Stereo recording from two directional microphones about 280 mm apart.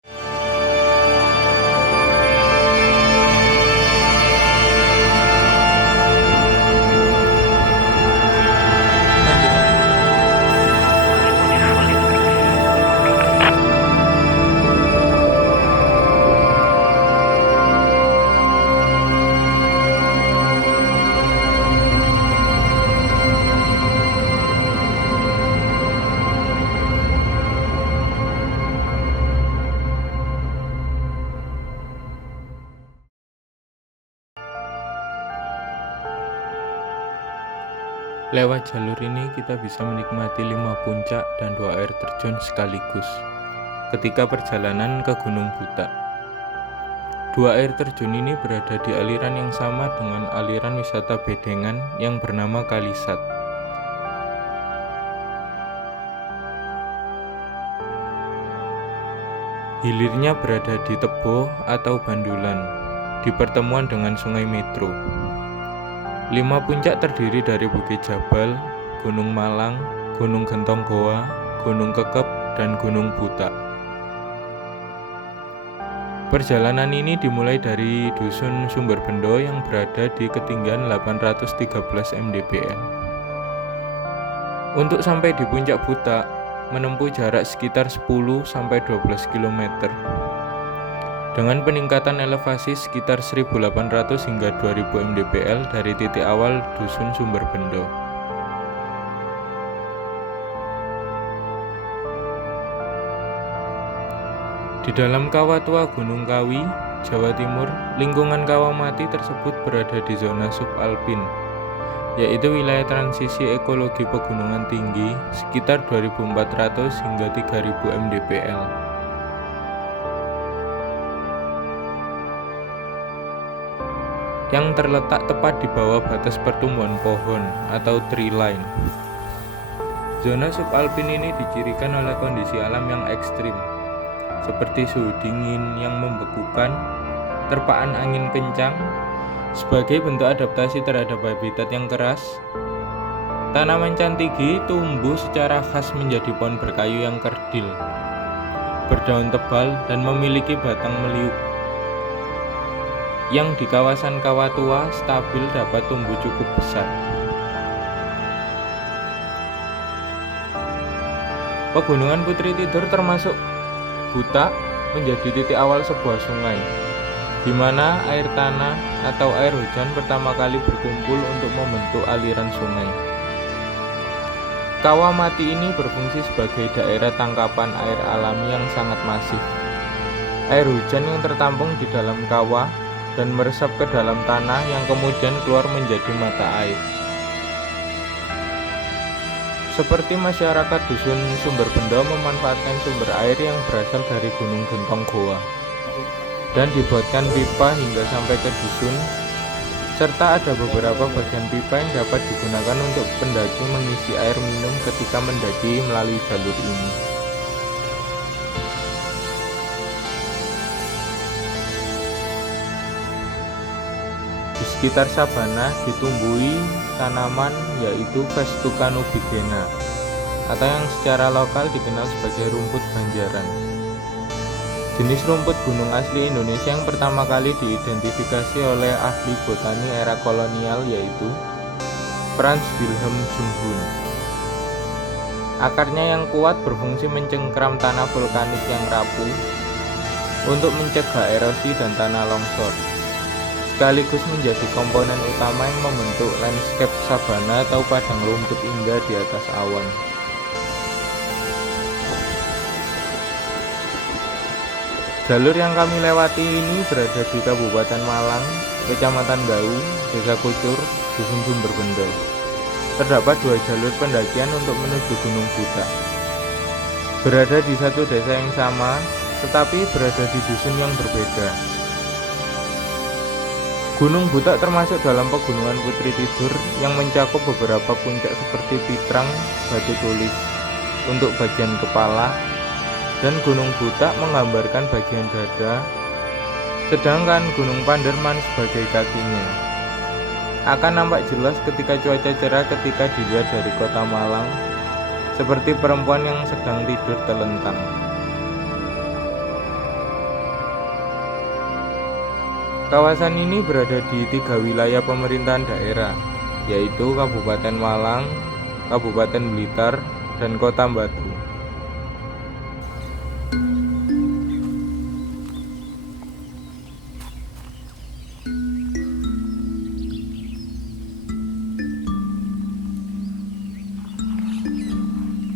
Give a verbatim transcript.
Lewat jalur ini kita bisa menikmati lima puncak dan dua air terjun sekaligus ketika perjalanan ke Gunung Butak. Dua air terjun ini berada di aliran yang sama dengan aliran wisata bedengan yang bernama Kalisat. Hilirnya berada di Tebo atau Bandulan, di pertemuan dengan Sungai Metro. Lima puncak terdiri dari Bukit Jabal, Gunung Malang, Gunung Gentong Goa, Gunung Kekep, dan Gunung Butak. Perjalanan ini dimulai dari Dusun Sumberbendo yang berada di ketinggian delapan ratus tiga belas mdpl. Untuk sampai di Puncak Butak, menempuh jarak sekitar sepuluh sampai dua belas kilometer. Dengan peningkatan elevasi sekitar seribu delapan ratus hingga dua ribu mdpl dari titik awal Dusun Sumberbendo. Di dalam Kawah Tua Gunung Kawi, Jawa Timur, lingkungan Kawah Mati tersebut berada di zona subalpin, yaitu wilayah transisi ekologi pegunungan tinggi sekitar dua ribu empat ratus hingga tiga ribu mdpl. Yang terletak tepat di bawah batas pertumbuhan pohon atau tree line. Zona subalpin ini dicirikan oleh kondisi alam yang ekstrim, seperti suhu dingin yang membekukan, terpaan angin kencang, sebagai bentuk adaptasi terhadap habitat yang keras. Tanaman cantigi tumbuh secara khas menjadi pohon berkayu yang kerdil, berdaun tebal, dan memiliki batang meliuk, yang di kawasan Kawah Tua stabil dapat tumbuh cukup besar. Pegunungan Putri Tidur termasuk Butak menjadi titik awal sebuah sungai, di mana air tanah atau air hujan pertama kali berkumpul untuk membentuk aliran sungai. Kawamati ini berfungsi sebagai daerah tangkapan air alami yang sangat masif. Air hujan yang tertampung di dalam kawah dan meresap ke dalam tanah yang kemudian keluar menjadi mata air. Seperti masyarakat dusun Sumberbenda memanfaatkan sumber air yang berasal dari Gunung Gentong Goa dan dibuatkan pipa hingga sampai ke dusun, serta ada beberapa bagian pipa yang dapat digunakan untuk pendaki mengisi air minum ketika mendaki melalui jalur ini. Di sekitar sabana ditumbuhi tanaman yaitu Festuca nubigena atau yang secara lokal dikenal sebagai rumput banjaran. Jenis rumput gunung asli Indonesia yang pertama kali diidentifikasi oleh ahli botani era kolonial yaitu Franz Wilhelm Jungbun. Akarnya yang kuat berfungsi mencengkram tanah vulkanik yang rapuh untuk mencegah erosi dan tanah longsor, sekaligus menjadi komponen utama yang membentuk landscape sabana atau padang rumput indah di atas awan. Jalur yang kami lewati ini berada di Kabupaten Malang, Kecamatan Gau, Desa Kucur, Dusun Sumberbenda. Terdapat dua jalur pendakian untuk menuju Gunung Budak. Berada di satu desa yang sama, tetapi berada di dusun yang berbeda. Gunung Budak termasuk dalam Pegunungan Putri Tidur yang mencakup beberapa puncak seperti Pitrang, Batu Tulis untuk bagian kepala, dan Gunung Butak menggambarkan bagian dada, sedangkan Gunung Panderman sebagai kakinya. Akan nampak jelas ketika cuaca cerah ketika dilihat dari kota Malang, seperti perempuan yang sedang tidur telentang. Kawasan ini berada di tiga wilayah pemerintahan daerah, yaitu Kabupaten Malang, Kabupaten Blitar, dan Kota Batu.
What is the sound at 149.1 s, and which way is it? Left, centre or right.
Speech, right.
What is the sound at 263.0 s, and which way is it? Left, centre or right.
Speech, centre.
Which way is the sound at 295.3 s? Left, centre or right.
Centre.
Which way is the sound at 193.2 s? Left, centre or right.
Centre.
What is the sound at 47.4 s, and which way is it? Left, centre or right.
Speech, right.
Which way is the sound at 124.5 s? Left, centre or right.
Right.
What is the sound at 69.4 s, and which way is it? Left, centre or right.
Speech, right.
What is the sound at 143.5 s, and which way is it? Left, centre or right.
Speech, right.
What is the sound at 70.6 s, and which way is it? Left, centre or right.
Speech, right.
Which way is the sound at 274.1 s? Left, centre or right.
Centre.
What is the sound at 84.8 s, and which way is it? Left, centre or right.
Speech, right.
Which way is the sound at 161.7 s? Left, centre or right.
Right.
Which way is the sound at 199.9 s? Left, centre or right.
Centre.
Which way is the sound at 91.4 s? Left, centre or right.
Right.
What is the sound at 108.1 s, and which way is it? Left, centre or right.
Speech, right.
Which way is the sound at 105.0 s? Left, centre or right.
Right.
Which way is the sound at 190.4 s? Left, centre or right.
Centre.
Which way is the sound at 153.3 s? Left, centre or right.
Right.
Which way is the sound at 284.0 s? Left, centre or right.
Centre.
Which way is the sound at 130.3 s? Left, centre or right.
Right.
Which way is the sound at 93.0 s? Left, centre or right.
Right.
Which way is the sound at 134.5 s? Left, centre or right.
Right.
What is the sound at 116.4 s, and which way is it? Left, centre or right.
Speech, right.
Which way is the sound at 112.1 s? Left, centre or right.
Right.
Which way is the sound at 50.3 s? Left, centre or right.
Centre.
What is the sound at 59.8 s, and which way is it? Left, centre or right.
Speech, right.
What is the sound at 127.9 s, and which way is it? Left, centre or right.
Speech, right.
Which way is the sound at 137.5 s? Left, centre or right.
Right.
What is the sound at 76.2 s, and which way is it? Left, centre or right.
Speech, right.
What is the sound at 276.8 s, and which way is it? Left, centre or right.
Speech, centre.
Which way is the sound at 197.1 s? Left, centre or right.
Centre.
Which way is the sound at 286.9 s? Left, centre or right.
Centre.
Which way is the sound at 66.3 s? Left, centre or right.
Right.